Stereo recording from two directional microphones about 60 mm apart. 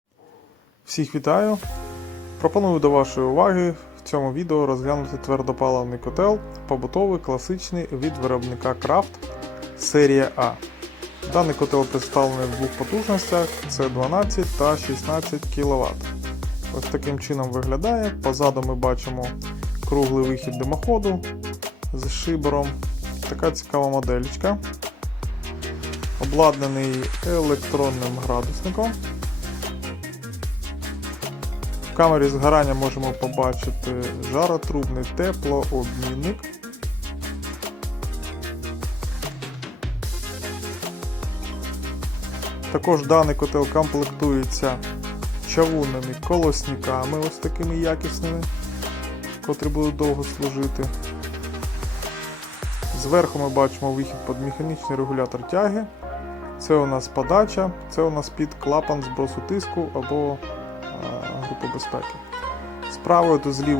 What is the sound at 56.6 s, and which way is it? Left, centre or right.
Speech, left.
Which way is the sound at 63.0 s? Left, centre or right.
Left.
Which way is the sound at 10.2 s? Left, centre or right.
Left.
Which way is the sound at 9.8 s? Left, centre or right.
Left.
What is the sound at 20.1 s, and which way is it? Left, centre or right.
Speech, left.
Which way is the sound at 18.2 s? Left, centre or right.
Left.